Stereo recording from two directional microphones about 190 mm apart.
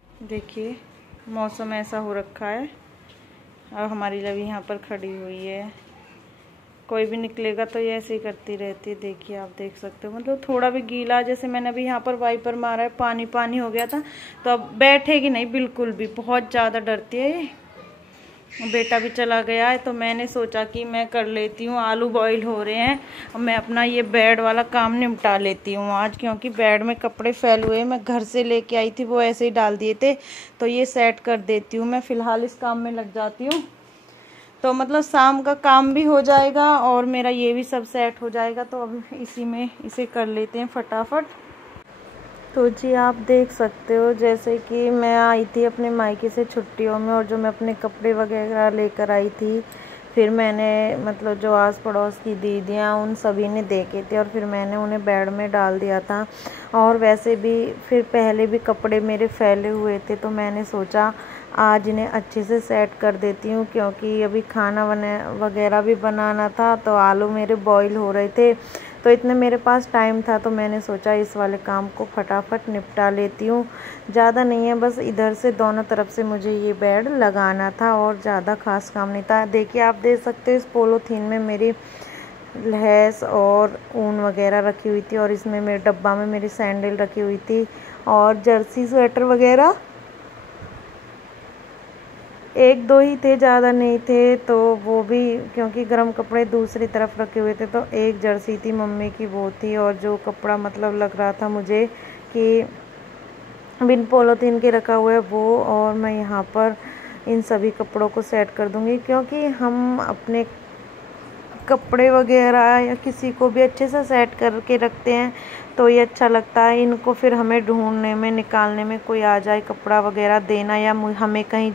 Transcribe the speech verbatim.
देखिए मौसम ऐसा हो रखा है और हमारी लवी यहाँ पर खड़ी हुई है। कोई भी निकलेगा तो ये ऐसे ही करती रहती है। देखिए आप देख सकते हो, मतलब थोड़ा भी गीला, जैसे मैंने अभी यहाँ पर वाइपर मारा है, पानी पानी हो गया था, तो अब बैठेगी नहीं बिल्कुल भी, बहुत ज़्यादा डरती है ये। बेटा भी चला गया है तो मैंने सोचा कि मैं कर लेती हूँ, आलू बॉईल हो रहे हैं और मैं अपना ये बेड वाला काम निपटा लेती हूँ आज, क्योंकि बेड में कपड़े फैले हुए मैं घर से लेके आई थी, वो ऐसे ही डाल दिए थे, तो ये सेट कर देती हूँ। मैं फ़िलहाल इस काम में लग जाती हूँ, तो मतलब शाम का काम भी हो जाएगा और मेरा ये भी सब सेट हो जाएगा। तो अब इसी में इसे कर लेते हैं फटाफट। तो जी आप देख सकते हो, जैसे कि मैं आई थी अपने मायके से छुट्टियों में, और जो मैं अपने कपड़े वगैरह लेकर आई थी, फिर मैंने मतलब जो आस पड़ोस की दीदियाँ उन सभी ने देखे थे और फिर मैंने उन्हें बेड में डाल दिया था। और वैसे भी फिर पहले भी कपड़े मेरे फैले हुए थे, तो मैंने सोचा आज इन्हें अच्छे से सेट कर देती हूँ, क्योंकि अभी खाना बना वगैरह भी बनाना था, तो आलू मेरे बॉईल हो रहे थे, तो इतने मेरे पास टाइम था, तो मैंने सोचा इस वाले काम को फटाफट निपटा लेती हूँ। ज़्यादा नहीं है, बस इधर से दोनों तरफ से मुझे ये बेड लगाना था और ज़्यादा खास काम नहीं था। देखिए आप देख सकते हो इस पोलोथीन में मेरी लैस और ऊन वगैरह रखी हुई थी, और इसमें मेरे डब्बा में मेरी सैंडल रखी हुई थी और जर्सी स्वेटर वगैरह एक दो ही थे, ज़्यादा नहीं थे, तो वो भी क्योंकि गर्म कपड़े दूसरी तरफ रखे हुए थे, तो एक जर्सी थी मम्मी की वो थी, और जो कपड़ा मतलब लग रहा था मुझे कि बिन पोलोथीन के रखा हुआ है वो, और मैं यहाँ पर इन सभी कपड़ों को सेट कर दूँगी, क्योंकि हम अपने कपड़े वगैरह या किसी को भी अच्छे से सेट करके रखते हैं तो ये अच्छा लगता है। इनको फिर हमें ढूंढने में, निकालने में, कोई आ जाए कपड़ा वगैरह देना या हमें कहीं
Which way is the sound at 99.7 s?
15° left (ahead or behind).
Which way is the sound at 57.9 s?
50° left (ahead or behind).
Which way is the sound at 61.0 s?
10° left (ahead or behind).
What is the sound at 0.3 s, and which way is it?
A woman's voice, 5° right (ahead or behind).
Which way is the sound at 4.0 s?
5° right (ahead or behind).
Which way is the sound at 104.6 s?
15° left (ahead or behind).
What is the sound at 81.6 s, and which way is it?
A woman's voice, 15° left (ahead or behind).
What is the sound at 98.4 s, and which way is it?
Speech, 60° left (ahead or behind).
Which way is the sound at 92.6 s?
15° left (ahead or behind).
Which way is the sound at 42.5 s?
10° left (ahead or behind).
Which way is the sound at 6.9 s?
10° right (ahead or behind).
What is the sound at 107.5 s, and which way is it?
Speech, 15° left (ahead or behind).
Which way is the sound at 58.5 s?
10° left (ahead or behind).